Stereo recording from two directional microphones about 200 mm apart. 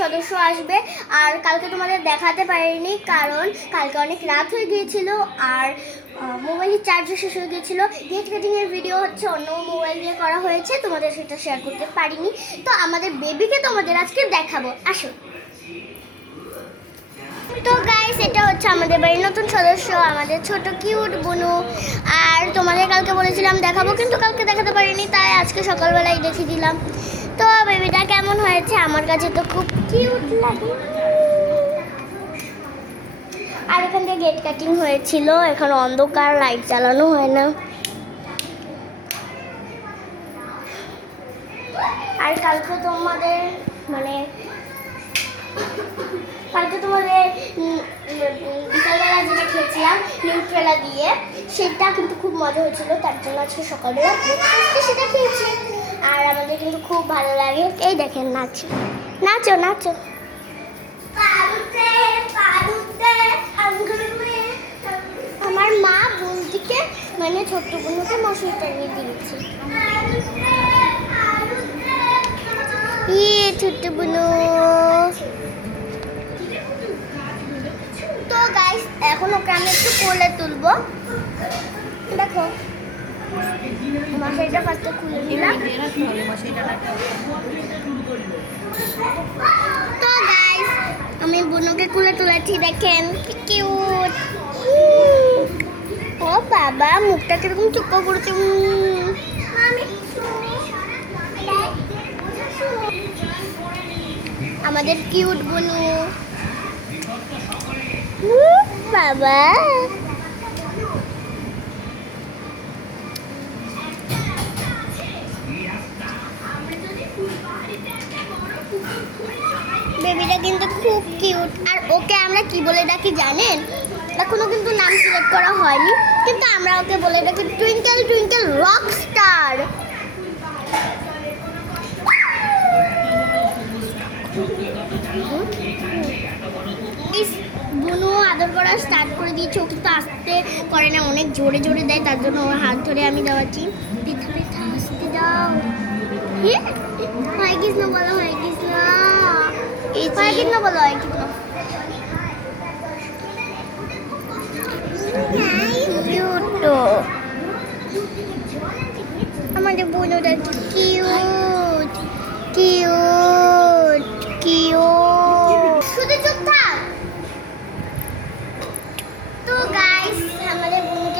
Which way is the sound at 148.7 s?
45° right (ahead or behind).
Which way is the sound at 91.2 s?
55° right (ahead or behind).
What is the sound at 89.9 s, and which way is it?
Children playing, 55° right (ahead or behind).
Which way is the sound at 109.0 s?
25° right (ahead or behind).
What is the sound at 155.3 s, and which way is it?
Children playing, 30° right (ahead or behind).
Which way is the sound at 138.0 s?
25° right (ahead or behind).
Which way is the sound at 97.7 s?
30° right (ahead or behind).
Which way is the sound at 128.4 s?
20° right (ahead or behind).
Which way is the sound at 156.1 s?
10° right (ahead or behind).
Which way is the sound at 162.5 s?
45° right (ahead or behind).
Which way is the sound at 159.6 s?
50° right (ahead or behind).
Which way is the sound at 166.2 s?
10° right (ahead or behind).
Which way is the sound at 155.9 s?
45° right (ahead or behind).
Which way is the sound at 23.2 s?
Centre (ahead or behind).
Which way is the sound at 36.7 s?
20° right (ahead or behind).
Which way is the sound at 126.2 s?
30° right (ahead or behind).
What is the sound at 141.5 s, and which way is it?
A woman's voice, 40° right (ahead or behind).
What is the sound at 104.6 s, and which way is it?
A woman's voice, 40° right (ahead or behind).